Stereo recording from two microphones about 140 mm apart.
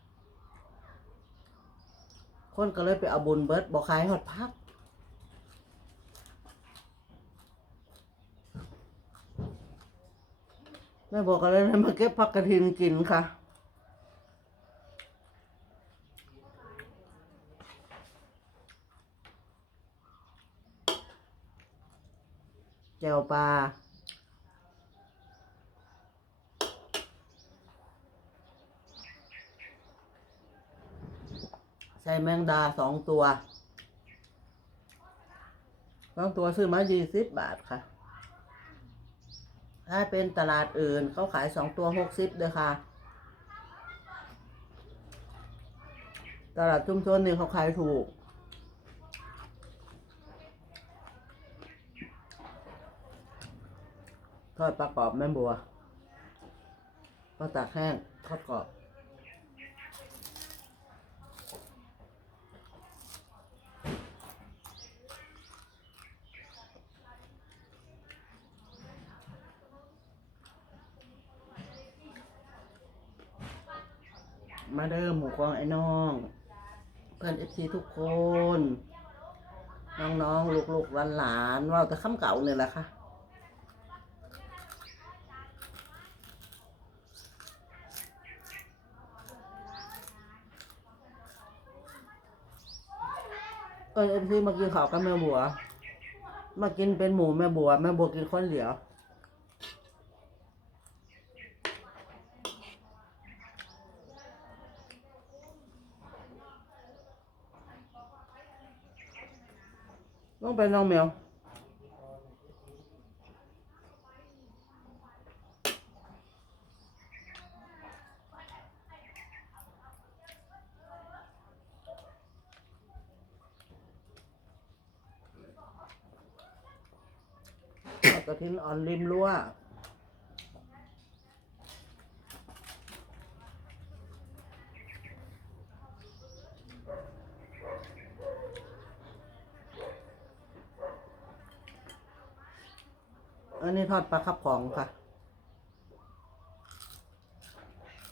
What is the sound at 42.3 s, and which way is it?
Speech, 25° right (ahead or behind).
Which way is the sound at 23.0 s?
20° right (ahead or behind).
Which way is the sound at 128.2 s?
25° right (ahead or behind).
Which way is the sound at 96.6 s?
20° right (ahead or behind).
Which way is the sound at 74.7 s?
25° right (ahead or behind).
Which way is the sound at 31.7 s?
25° right (ahead or behind).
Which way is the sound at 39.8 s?
25° right (ahead or behind).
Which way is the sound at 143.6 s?
20° right (ahead or behind).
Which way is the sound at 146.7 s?
20° right (ahead or behind).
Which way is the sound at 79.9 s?
25° right (ahead or behind).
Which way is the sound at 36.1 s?
25° right (ahead or behind).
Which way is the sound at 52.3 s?
15° right (ahead or behind).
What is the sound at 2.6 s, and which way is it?
Speech, 25° right (ahead or behind).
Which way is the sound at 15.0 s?
20° right (ahead or behind).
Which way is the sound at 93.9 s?
25° right (ahead or behind).